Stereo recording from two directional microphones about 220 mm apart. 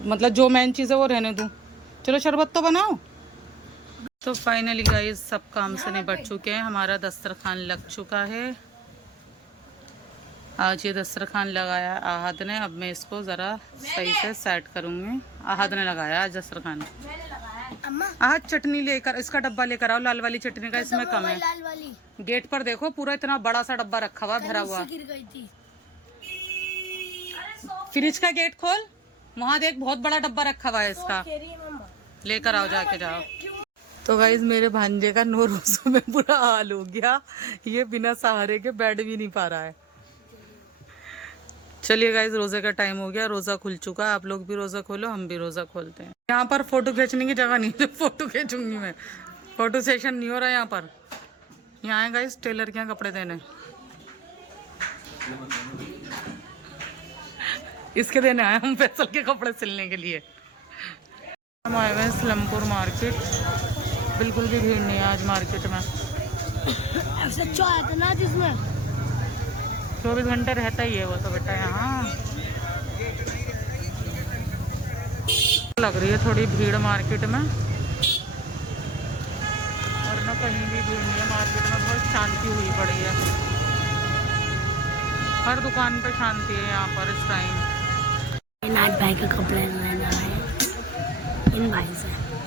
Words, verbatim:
मतलब जो मेन चीज़ है वो रहने दूँ। चलो शरबत तो बनाओ। तो फाइनली गाइस सब काम से निपट चुके हैं, हमारा दस्तरखान लग चुका है। आज ये दस्तरखान लगाया आहद ने, अब मैं इसको ज़रा सही से सेट करूँगी। आहद ने लगाया आज दस्तरखान। आहद चटनी लेकर, इसका डब्बा लेकर आओ, लाल वाली चटनी का, इसमें कम है। गेट पर देखो पूरा इतना बड़ा सा डब्बा रखा हुआ भरा हुआ। फ्रिज का गेट खोल, वहाँ देख बहुत बड़ा डब्बा रखा हुआ है इसका, लेकर आओ जाके जाओ। तो गाइज मेरे भांजे का नौ रोजों में बुरा हाल हो गया, ये बिना सहारे के बैठ भी नहीं पा रहा है। चलिए गाइज रोजे का टाइम हो गया, रोजा खुल चुका है, आप लोग भी रोजा खोलो, हम भी रोजा खोलते हैं। यहाँ पर फोटो खींचने की जगह नहीं है, फोटो खींचूंगी मैं, फोटो सेशन नहीं हो रहा है यहाँ पर। यहाँ है गाइज टेलर के यहाँ कपड़े देने, इसके देने आए हम फैसल के कपड़े सिलने के लिए। हम आए हुए हैं सलमपुर मार्केट, बिल्कुल भी भीड़ नहीं है आज मार्केट में। अच्छा है ना जिसमें चौबीस घंटे रहता ही है वो तो बेटा यहाँ। लग रही है थोड़ी भीड़ मार्केट में, वरना कहीं भी भीड़ नहीं है मार्केट में, बहुत शांति हुई पड़ी है। हर दुकान पे शांति है यहाँ पर इस टाइम। नाथ भाई के कपड़े इन भाई से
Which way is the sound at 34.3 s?
20° right (ahead or behind).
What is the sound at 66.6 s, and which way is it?
Speech, 30° left (ahead or behind).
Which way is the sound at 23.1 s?
10° left (ahead or behind).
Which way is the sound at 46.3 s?
Centre (ahead or behind).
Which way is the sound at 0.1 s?
5° right (ahead or behind).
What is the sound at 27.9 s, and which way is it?
A man's voice, 15° left (ahead or behind).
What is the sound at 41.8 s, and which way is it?
Speech, 5° left (ahead or behind).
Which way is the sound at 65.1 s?
15° right (ahead or behind).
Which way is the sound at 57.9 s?
20° right (ahead or behind).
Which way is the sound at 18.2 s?
10° left (ahead or behind).